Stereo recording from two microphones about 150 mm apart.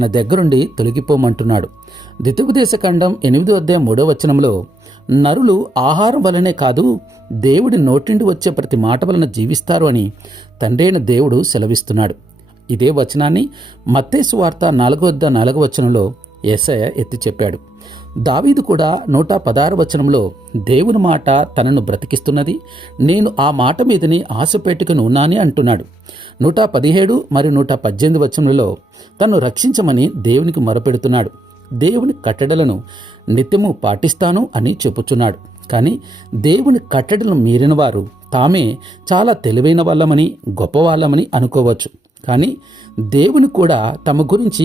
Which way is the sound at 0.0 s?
30° right (ahead or behind).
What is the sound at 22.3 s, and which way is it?
Speech, 35° right (ahead or behind).